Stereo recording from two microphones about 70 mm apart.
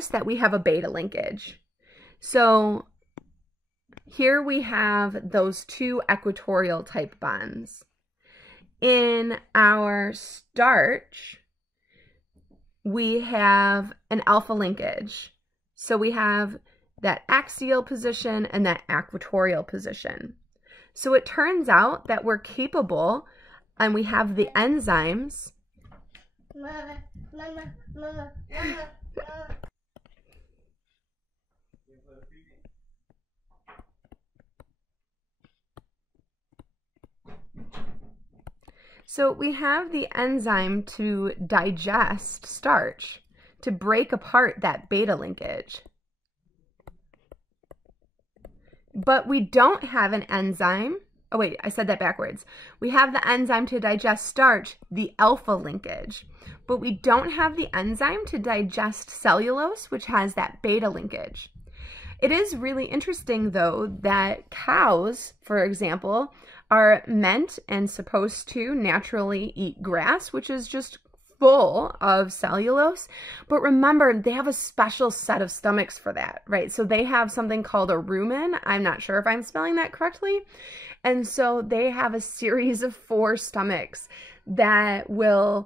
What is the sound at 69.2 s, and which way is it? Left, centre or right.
Speech, right.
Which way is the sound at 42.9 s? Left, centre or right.
Right.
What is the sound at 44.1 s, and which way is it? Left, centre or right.
A woman's voice, right.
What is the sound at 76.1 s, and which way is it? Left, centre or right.
A woman's voice, right.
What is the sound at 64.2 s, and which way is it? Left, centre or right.
Speech, right.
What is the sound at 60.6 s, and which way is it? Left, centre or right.
Speech, right.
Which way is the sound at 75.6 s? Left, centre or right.
Right.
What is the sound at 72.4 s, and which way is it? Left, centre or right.
Speech, right.